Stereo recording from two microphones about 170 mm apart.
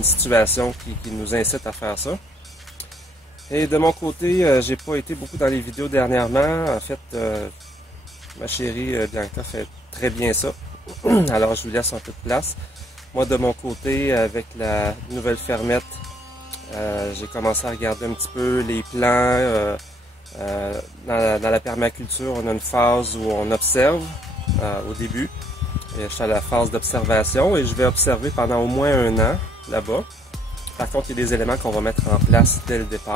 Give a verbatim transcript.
situation qui, qui nous incite à faire ça. Et de mon côté, euh, j'ai pas été beaucoup dans les vidéos dernièrement. En fait, euh, ma chérie euh, Bianca fait très bien ça. Alors, je lui laisse un peu de place. Moi, de mon côté, avec la nouvelle fermette, euh, j'ai commencé à regarder un petit peu les plans. Euh, euh, dans, la, dans la permaculture, on a une phase où on observe euh, au début. Et je suis à la phase d'observation et je vais observer pendant au moins un an là-bas. Par contre, il y a des éléments qu'on va mettre en place dès le départ.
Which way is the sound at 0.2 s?
10° left (ahead or behind).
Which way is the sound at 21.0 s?
15° left (ahead or behind).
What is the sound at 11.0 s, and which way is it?
Speech, 15° left (ahead or behind).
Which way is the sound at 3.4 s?
20° left (ahead or behind).